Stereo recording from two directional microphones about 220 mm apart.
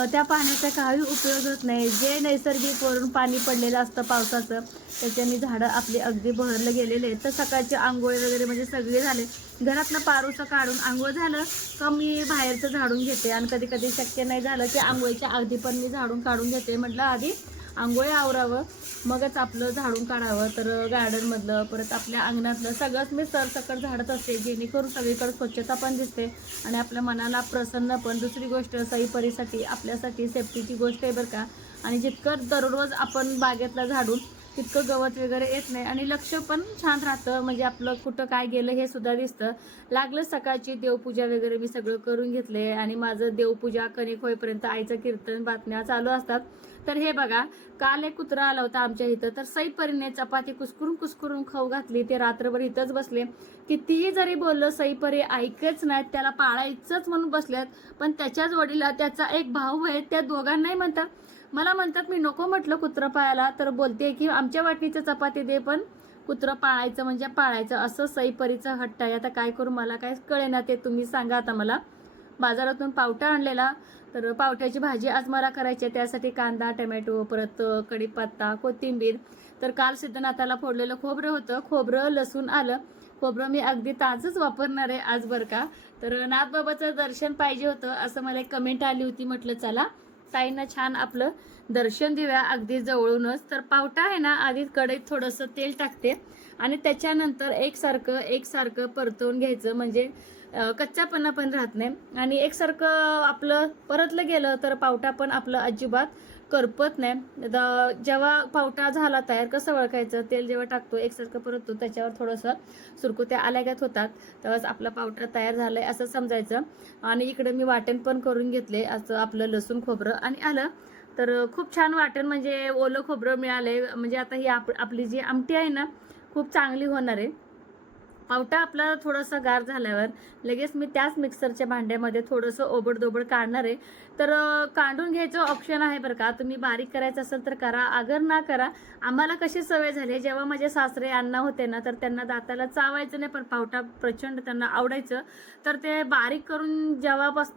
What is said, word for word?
त्या पाण्याचा काही उपयोग होत नाही. जे नैसर्गिक वरून पाणी पडलेलं असतं पावसाचं त्याच्याने झाडं आपली अगदी बहरले गेलेले आहेत. तर सकाळची आंघोळ वगैरे म्हणजे सगळे झाले. घरातनं पारोसं काढून आंघोळ झालं का मी बाहेरचं झाडून घेते आणि कधी कधी शक्य नाही झालं की आंघोळीच्या अगदी पण मी झाडून काढून घेते. म्हटलं आधी आंघोळी आवरावं मगच आपलं झाडून काढावं. तर गार्डनमधलं परत आपल्या अंगणातलं सगळंच मी सरसकट झाडत असते जेणेकरून सगळीकडे स्वच्छता पण दिसते आणि आपल्या मनाला प्रसन्न पण. दुसरी गोष्ट सही परीसाठी आपल्यासाठी सेफ्टीची गोष्ट आहे बरं का. आणि जितकं दररोज आपण बागेतला झाडून तितकं गवत वगैरे येत नाही आणि लक्ष पण छान राहतं. म्हणजे आपलं कुठं काय गेलं हे सुद्धा दिसतं. लागलं सकाळची देवपूजा वगैरे मी सगळं करून घेतले आणि माझं देवपूजा कणिक होईपर्यंत आईचं कीर्तन बातम्या चालू असतात. तर हे बघा काल एक कुत्रा आला होता आमच्या इथं. तर सईपरीने चपाती कुसकरून कुसकरून खाऊ घातली. ते रात्रभर इथंच बसले. कितीही जरी बोललं सईपरी ऐकच नाहीत. त्याला पाळायचंच म्हणून बसल्यात. पण त्याच्याच वडीला त्याचा एक भाऊ आहे त्या दोघांनाही म्हणतात मला म्हणतात मी नको म्हटलं कुत्रं पाळायला. तर बोलते की आमच्या वाटणीचं चपाती दे पण कुत्रं पाळायचं म्हणजे पाळायचं. असं सईपरीचं हट्ट आहे. आता काय करू मला काय कळेना ते तुम्ही सांगा. आता मला बाजारातून पावटा आणलेला. तर पावट्याची भाजी आज मला करायची आहे. त्यासाठी कांदा टमॅटो परत कढीपत्ता कोथिंबीर. तर काल सिद्धनाथाला फोडलेलं खोबरं होतं. खोबरं लसूण आलं. खोबरं मी अगदी ताजंच वापरणार आहे आज बरं का. तर नाथबाबाचं दर्शन पाहिजे होतं असं मला एक कमेंट आली होती. म्हटलं चला ताईंना छान आपलं दर्शन देऊया अगदी जवळूनच. तर पावटा आहे ना आधी कढईत थोडंसं तेल टाकते आणि त्याच्यानंतर एकसारखं एकसारखं परतवून घ्यायचं म्हणजे कच्चापणा पण राहत नाही. आणि एकसारखं आपलं परतलं गेलं तर पावटा पण आपलं अजिबात करपत नाही. जेव्हा पावटा झाला तयार कसं ओळखायचं तेल जेव्हा टाकतो एकसारखं परततो त्याच्यावर थोडंसं सुरकुत्या आल्यागत होतात तेव्हाच आपला पावटा तयार झालाय असं समजायचं. आणि इकडे मी वाटण पण करून घेतले असं आपलं लसूण खोबरं आणि आलं. तर खूप छान वाटण म्हणजे ओलं खोबरं मिळालंय. म्हणजे आता ही आप आपली जी आमटी आहे ना खूप चांगली होणार आहे. पावटा आपला थोडासा गार झाल्यावर लगेच मी त्याच मिक्सरच्या भांड्यामध्ये थोडंसं ओबडदोबड काढणार आहे. तर काढून घ्यायचं ऑप्शन आहे बरं का. तुम्ही बारीक करायचं असेल तर करा अगर ना करा. आम्हाला कशी सवय झाली जेव्हा माझे सासरे अण्णा होते ना तर त्यांना दाताला चावायचं नाही पण पावटा प्रचंड त्यांना आवडायचं. तर ते बारीक करून जेव्हा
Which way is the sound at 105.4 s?
10° right (ahead or behind).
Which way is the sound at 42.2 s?
10° right (ahead or behind).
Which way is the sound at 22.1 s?
10° right (ahead or behind).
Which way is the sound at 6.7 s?
10° right (ahead or behind).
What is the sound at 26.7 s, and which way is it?
Speech, 10° right (ahead or behind).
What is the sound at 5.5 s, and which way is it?
Speech, 10° right (ahead or behind).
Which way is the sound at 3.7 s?
10° right (ahead or behind).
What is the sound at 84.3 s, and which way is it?
A woman's voice, 10° right (ahead or behind).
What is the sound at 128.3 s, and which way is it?
Speech, 10° right (ahead or behind).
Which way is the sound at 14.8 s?
15° right (ahead or behind).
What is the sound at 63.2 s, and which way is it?
A woman's voice, 15° right (ahead or behind).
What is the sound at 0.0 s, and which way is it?
Speech, 10° right (ahead or behind).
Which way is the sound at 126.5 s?
10° right (ahead or behind).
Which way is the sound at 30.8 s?
10° right (ahead or behind).